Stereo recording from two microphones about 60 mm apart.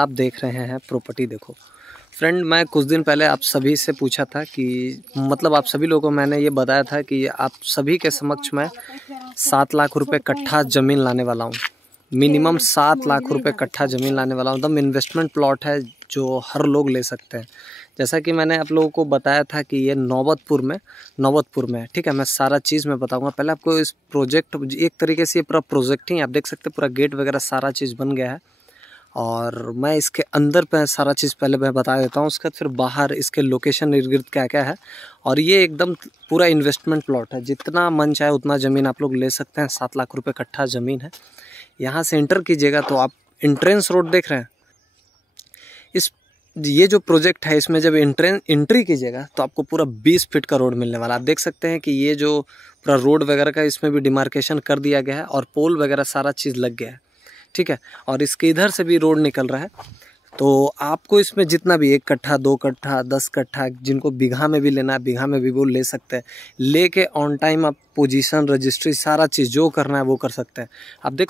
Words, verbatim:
आप देख रहे हैं प्रॉपर्टी देखो। फ्रेंड, मैं कुछ दिन पहले आप सभी से पूछा था कि मतलब आप सभी लोगों को मैंने ये बताया था कि आप सभी के समक्ष मैं सात लाख रुपए कट्ठा ज़मीन लाने वाला हूँ। मिनिमम सात लाख रुपए कट्ठा ज़मीन लाने वाला हूँ। एकदम इन्वेस्टमेंट प्लॉट है जो हर लोग ले सकते हैं। जैसा कि मैंने आप लोगों को बताया था कि ये नौबतपुर में नौबतपुर में है। ठीक है, मैं सारा चीज़ मैं बताऊंगा। पहले आपको इस प्रोजेक्ट, एक तरीके से ये पूरा प्रोजेक्ट ही आप देख सकते हैं, पूरा गेट वगैरह सारा चीज़ बन गया है। और मैं इसके अंदर पे सारा चीज़ पहले मैं बता देता हूँ, उसके बाद फिर बाहर इसके लोकेशन इर्द गिर्द क्या क्या है। और ये एकदम पूरा इन्वेस्टमेंट प्लॉट है, जितना मन चाहे उतना ज़मीन आप लोग ले सकते हैं। सात लाख रुपये कट्ठा ज़मीन है। यहाँ से एंटर कीजिएगा तो आप एंट्रेंस रोड देख रहे हैं। इस ये जो प्रोजेक्ट है इसमें जब एंट्रेंस एंट्री कीजिएगा तो आपको पूरा बीस फीट का रोड मिलने वाला। आप देख सकते हैं कि ये जो पूरा रोड वगैरह का इसमें भी डिमार्केशन कर दिया गया है और पोल वगैरह सारा चीज़ लग गया है। ठीक है, और इसके इधर से भी रोड निकल रहा है। तो आपको इसमें जितना भी एक कट्ठा, दो कट्ठा, दस कट्ठा, जिनको बीघा में भी लेना है बीघा में भी वो ले सकते हैं। लेके ऑन टाइम आप पोजीशन, रजिस्ट्री सारा चीज़ जो करना है वो कर सकते हैं। आप देख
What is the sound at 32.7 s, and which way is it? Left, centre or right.
Speech, centre.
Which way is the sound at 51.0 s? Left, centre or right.
Centre.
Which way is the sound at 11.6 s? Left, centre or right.
Left.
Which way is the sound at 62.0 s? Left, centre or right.
Left.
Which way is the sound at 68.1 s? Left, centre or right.
Left.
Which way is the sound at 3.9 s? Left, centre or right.
Centre.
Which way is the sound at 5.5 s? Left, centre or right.
Centre.